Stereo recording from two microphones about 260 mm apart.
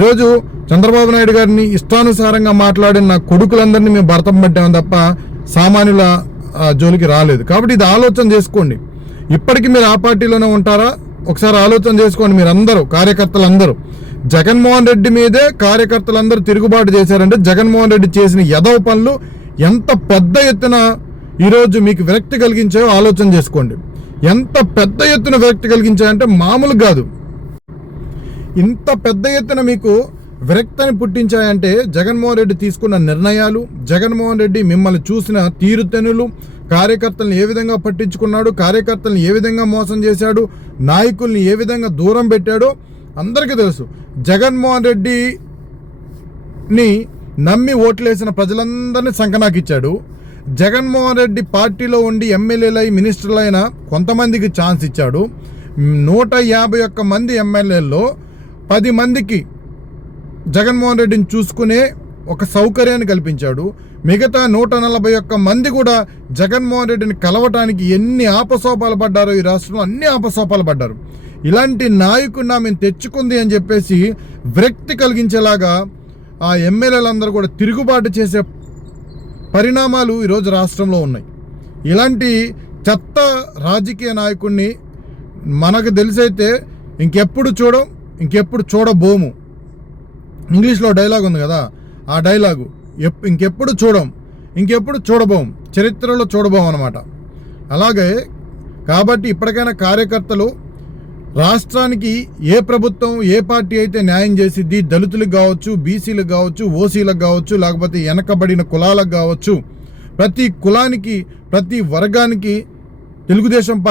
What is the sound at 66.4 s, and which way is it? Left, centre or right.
A man's voice, left.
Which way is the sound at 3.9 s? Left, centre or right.
Left.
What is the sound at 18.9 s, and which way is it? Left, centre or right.
Speech, left.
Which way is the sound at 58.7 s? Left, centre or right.
Left.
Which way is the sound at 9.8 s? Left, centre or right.
Left.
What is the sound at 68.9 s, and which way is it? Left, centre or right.
Speech, left.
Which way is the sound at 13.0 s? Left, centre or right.
Left.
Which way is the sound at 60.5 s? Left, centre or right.
Left.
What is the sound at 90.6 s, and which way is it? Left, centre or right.
Speech, left.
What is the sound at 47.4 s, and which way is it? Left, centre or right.
A man's voice, left.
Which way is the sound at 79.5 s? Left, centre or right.
Left.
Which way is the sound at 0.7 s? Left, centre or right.
Left.